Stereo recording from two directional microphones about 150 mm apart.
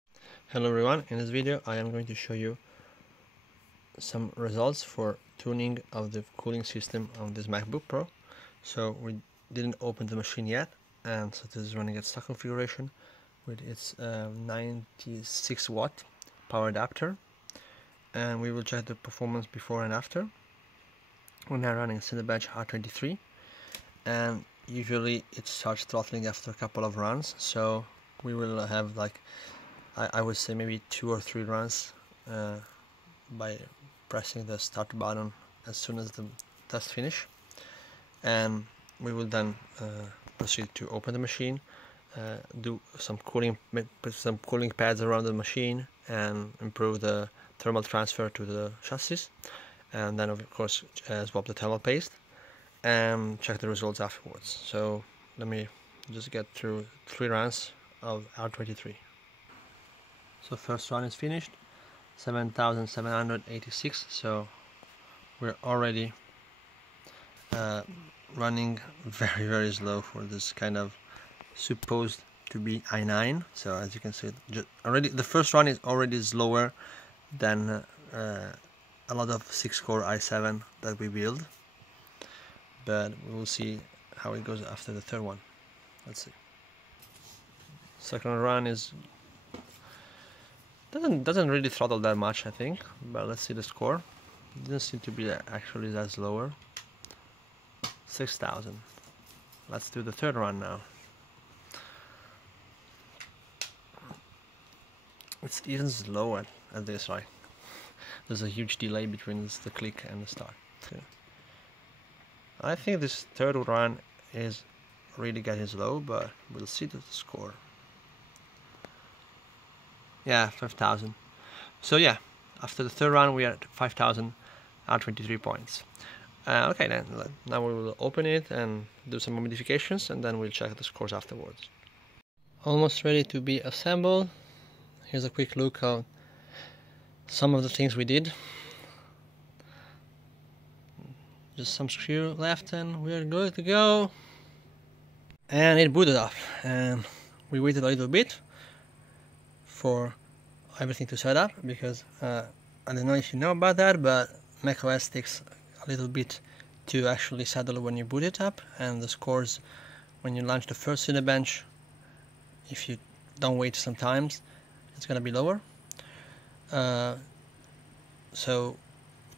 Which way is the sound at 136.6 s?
25° left (ahead or behind).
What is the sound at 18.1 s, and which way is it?
Speech, 10° left (ahead or behind).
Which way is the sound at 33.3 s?
35° left (ahead or behind).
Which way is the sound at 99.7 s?
10° left (ahead or behind).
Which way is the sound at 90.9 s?
5° left (ahead or behind).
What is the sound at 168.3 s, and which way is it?
Speech, 5° left (ahead or behind).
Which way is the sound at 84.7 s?
Centre (ahead or behind).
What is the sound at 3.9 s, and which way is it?
Speech, 5° left (ahead or behind).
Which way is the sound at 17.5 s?
15° left (ahead or behind).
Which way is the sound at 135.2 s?
25° left (ahead or behind).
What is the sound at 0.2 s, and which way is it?
Speech, 5° left (ahead or behind).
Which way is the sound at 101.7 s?
15° left (ahead or behind).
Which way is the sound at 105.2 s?
15° left (ahead or behind).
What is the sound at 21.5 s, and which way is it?
Speech, 15° left (ahead or behind).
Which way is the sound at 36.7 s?
30° left (ahead or behind).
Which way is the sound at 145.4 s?
Centre (ahead or behind).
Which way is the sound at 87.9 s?
5° left (ahead or behind).